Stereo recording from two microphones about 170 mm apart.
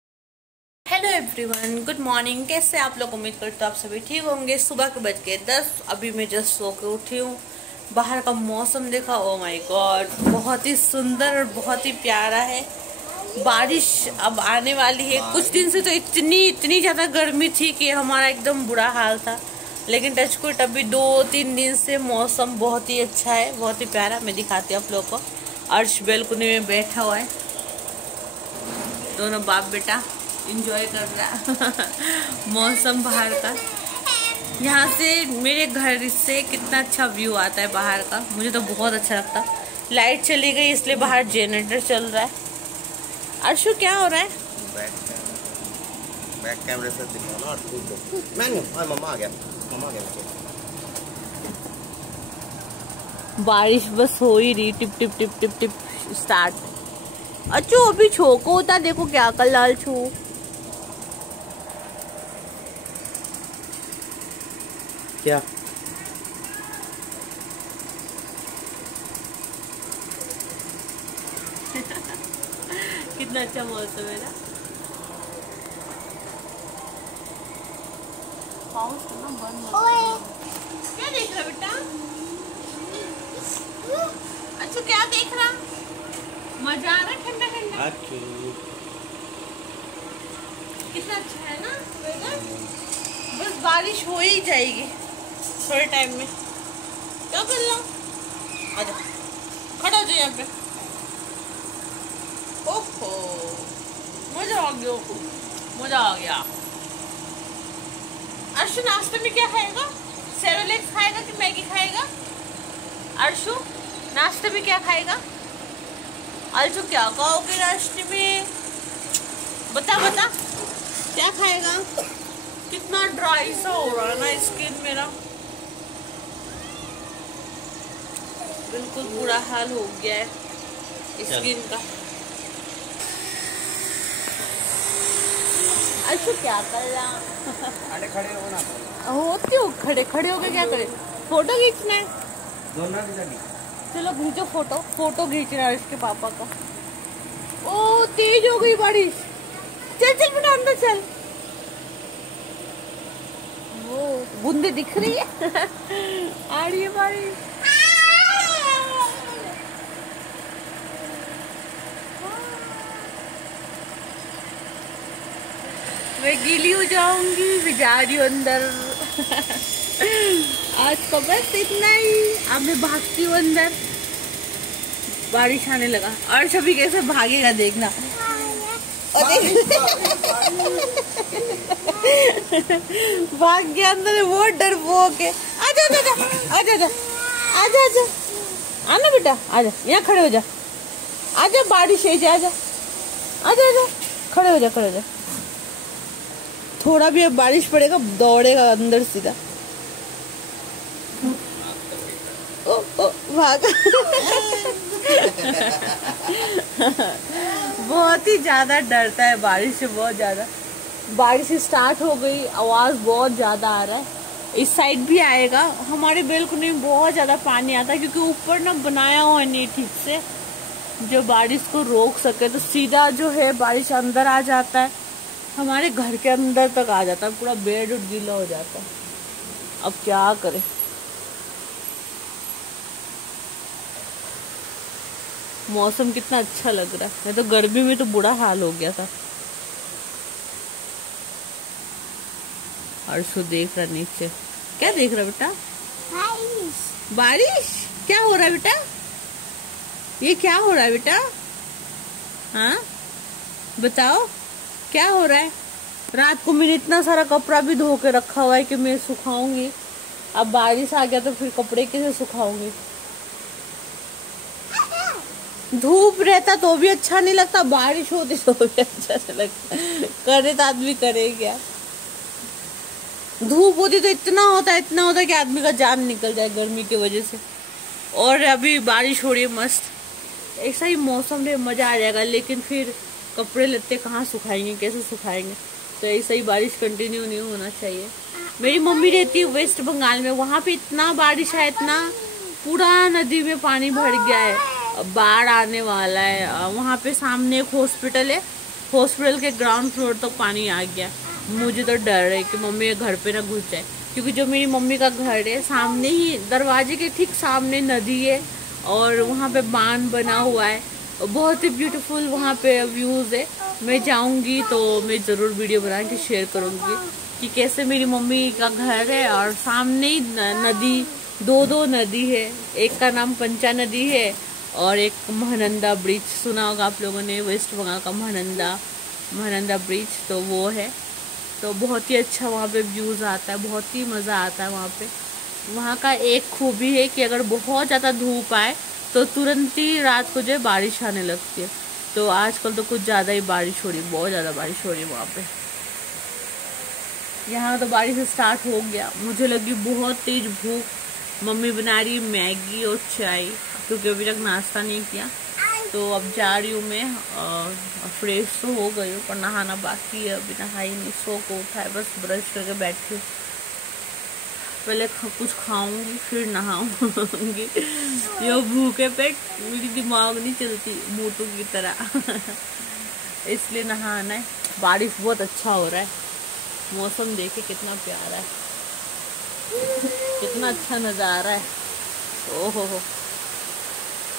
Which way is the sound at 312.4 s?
5° left (ahead or behind).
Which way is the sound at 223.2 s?
15° left (ahead or behind).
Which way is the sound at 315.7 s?
Centre (ahead or behind).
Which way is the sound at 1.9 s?
Centre (ahead or behind).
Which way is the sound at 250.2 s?
50° left (ahead or behind).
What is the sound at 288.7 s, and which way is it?
A woman's voice, 5° left (ahead or behind).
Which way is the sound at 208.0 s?
15° left (ahead or behind).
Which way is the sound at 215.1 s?
60° left (ahead or behind).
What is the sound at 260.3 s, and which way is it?
Speech, 10° right (ahead or behind).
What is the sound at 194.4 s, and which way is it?
Speech, 35° left (ahead or behind).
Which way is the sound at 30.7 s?
15° right (ahead or behind).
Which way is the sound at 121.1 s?
45° left (ahead or behind).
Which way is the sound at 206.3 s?
25° left (ahead or behind).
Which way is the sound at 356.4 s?
5° left (ahead or behind).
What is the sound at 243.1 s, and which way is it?
Speech, 50° left (ahead or behind).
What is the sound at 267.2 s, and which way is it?
Speech, centre (ahead or behind).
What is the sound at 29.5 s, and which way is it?
Music, centre (ahead or behind).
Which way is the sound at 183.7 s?
10° left (ahead or behind).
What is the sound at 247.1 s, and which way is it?
Speech, 50° left (ahead or behind).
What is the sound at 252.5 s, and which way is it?
Speech, 50° left (ahead or behind).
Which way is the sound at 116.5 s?
15° left (ahead or behind).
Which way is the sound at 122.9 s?
20° left (ahead or behind).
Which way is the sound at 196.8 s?
45° left (ahead or behind).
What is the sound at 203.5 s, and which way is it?
Snicker, 25° left (ahead or behind).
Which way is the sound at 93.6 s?
20° left (ahead or behind).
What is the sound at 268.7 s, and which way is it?
Speech, 5° left (ahead or behind).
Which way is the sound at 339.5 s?
10° left (ahead or behind).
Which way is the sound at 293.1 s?
5° left (ahead or behind).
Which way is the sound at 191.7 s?
55° left (ahead or behind).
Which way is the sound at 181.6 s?
20° left (ahead or behind).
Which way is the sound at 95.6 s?
10° left (ahead or behind).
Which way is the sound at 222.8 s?
25° left (ahead or behind).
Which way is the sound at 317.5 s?
10° left (ahead or behind).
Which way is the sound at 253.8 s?
55° left (ahead or behind).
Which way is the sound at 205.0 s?
20° left (ahead or behind).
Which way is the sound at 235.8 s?
45° left (ahead or behind).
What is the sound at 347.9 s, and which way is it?
Speech, 10° left (ahead or behind).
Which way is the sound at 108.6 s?
10° left (ahead or behind).